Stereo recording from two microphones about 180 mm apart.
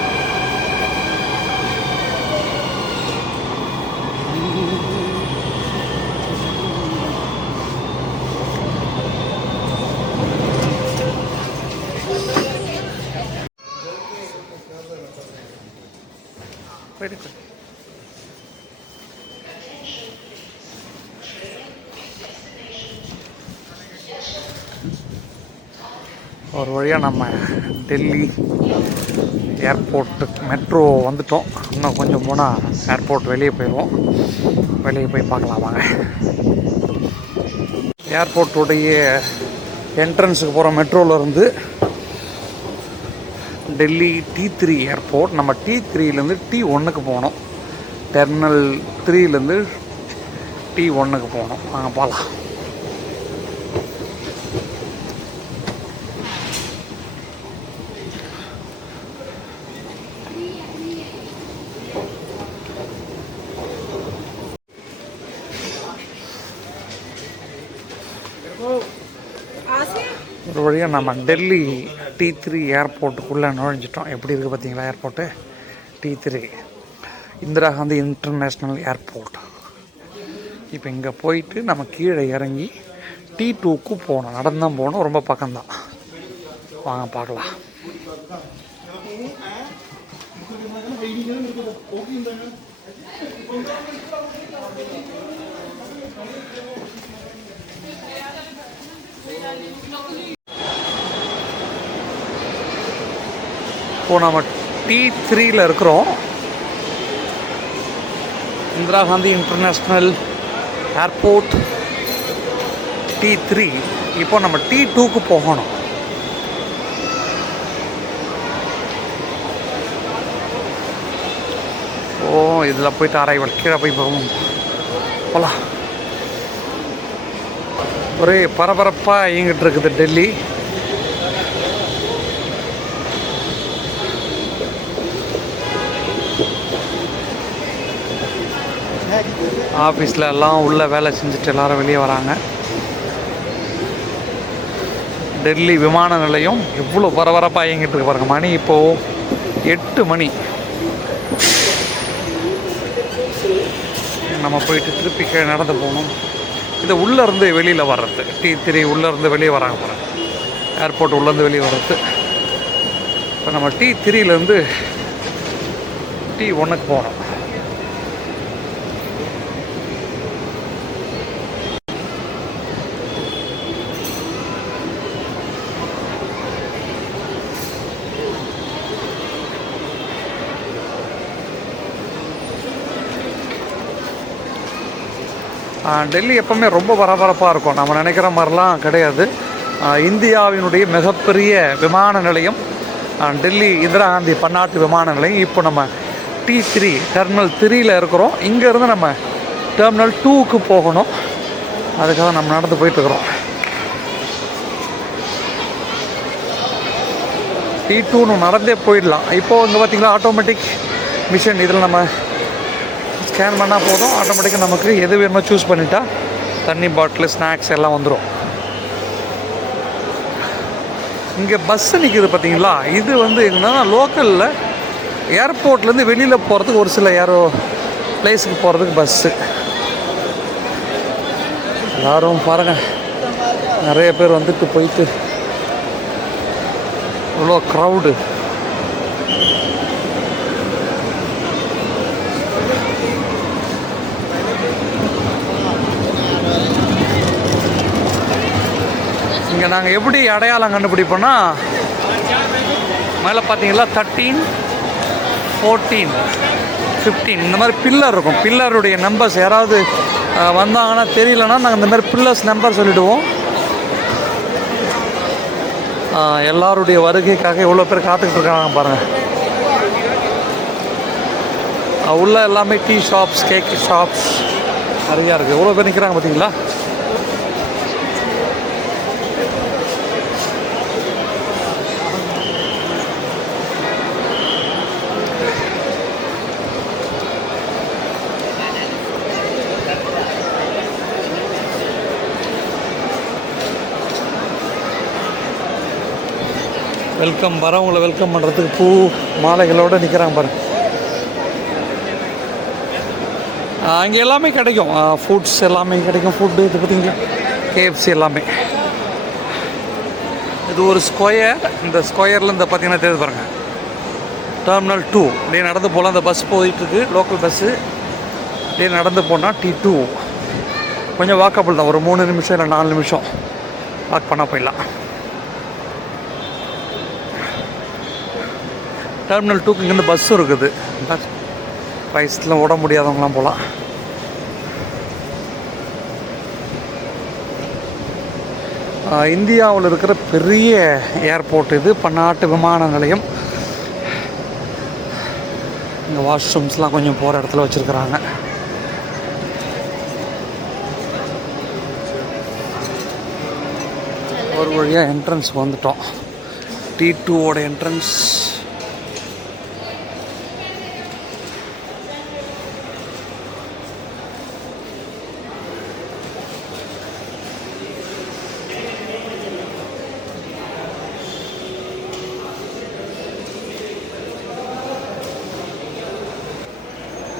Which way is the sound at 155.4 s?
5° right (ahead or behind).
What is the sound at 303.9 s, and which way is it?
Speech, 30° right (ahead or behind).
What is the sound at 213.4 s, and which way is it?
Speech, 10° right (ahead or behind).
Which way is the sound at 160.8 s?
Centre (ahead or behind).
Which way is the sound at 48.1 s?
15° right (ahead or behind).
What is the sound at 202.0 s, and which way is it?
Speech, 5° right (ahead or behind).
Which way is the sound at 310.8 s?
5° right (ahead or behind).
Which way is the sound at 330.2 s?
10° right (ahead or behind).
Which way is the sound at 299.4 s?
10° right (ahead or behind).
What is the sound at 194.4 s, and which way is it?
Speech, 25° right (ahead or behind).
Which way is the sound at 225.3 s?
15° right (ahead or behind).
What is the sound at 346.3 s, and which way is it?
Speech, 30° right (ahead or behind).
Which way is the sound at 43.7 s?
10° right (ahead or behind).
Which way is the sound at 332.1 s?
15° right (ahead or behind).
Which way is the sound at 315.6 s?
Centre (ahead or behind).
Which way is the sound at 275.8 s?
25° right (ahead or behind).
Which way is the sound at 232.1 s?
20° right (ahead or behind).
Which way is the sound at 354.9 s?
25° right (ahead or behind).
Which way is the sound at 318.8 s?
15° right (ahead or behind).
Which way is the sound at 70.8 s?
5° right (ahead or behind).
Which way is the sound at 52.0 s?
25° right (ahead or behind).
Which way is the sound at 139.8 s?
Centre (ahead or behind).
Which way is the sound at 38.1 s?
15° right (ahead or behind).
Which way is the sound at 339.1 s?
15° right (ahead or behind).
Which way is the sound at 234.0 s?
10° right (ahead or behind).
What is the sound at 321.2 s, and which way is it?
Speech, 10° right (ahead or behind).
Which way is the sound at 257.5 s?
15° right (ahead or behind).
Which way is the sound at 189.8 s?
15° right (ahead or behind).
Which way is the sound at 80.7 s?
5° right (ahead or behind).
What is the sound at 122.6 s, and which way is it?
Speech, 5° right (ahead or behind).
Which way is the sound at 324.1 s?
10° right (ahead or behind).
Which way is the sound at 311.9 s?
20° right (ahead or behind).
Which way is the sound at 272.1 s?
20° right (ahead or behind).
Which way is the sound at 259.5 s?
20° right (ahead or behind).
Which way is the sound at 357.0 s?
10° right (ahead or behind).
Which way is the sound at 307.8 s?
15° right (ahead or behind).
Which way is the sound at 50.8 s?
5° right (ahead or behind).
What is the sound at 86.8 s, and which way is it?
Speech, 5° right (ahead or behind).